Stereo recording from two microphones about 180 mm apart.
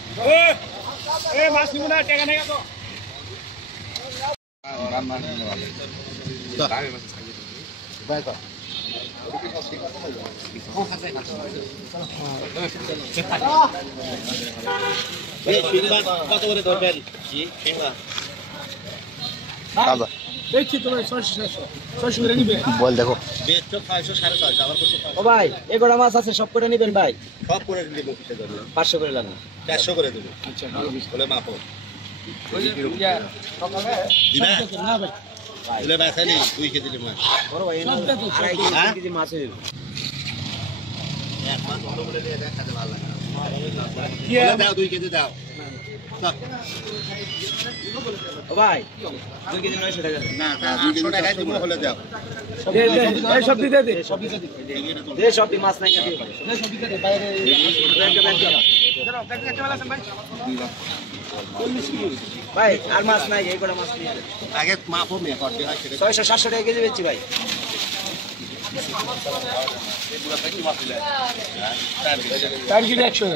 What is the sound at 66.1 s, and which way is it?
A man's voice, 80° left.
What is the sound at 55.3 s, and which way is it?
Speech, 60° left (ahead or behind).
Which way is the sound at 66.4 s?
60° left (ahead or behind).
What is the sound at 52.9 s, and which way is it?
Speech, 55° right (ahead or behind).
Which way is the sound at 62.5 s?
65° left (ahead or behind).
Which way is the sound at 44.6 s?
50° left (ahead or behind).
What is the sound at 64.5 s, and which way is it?
A man's voice, 15° left (ahead or behind).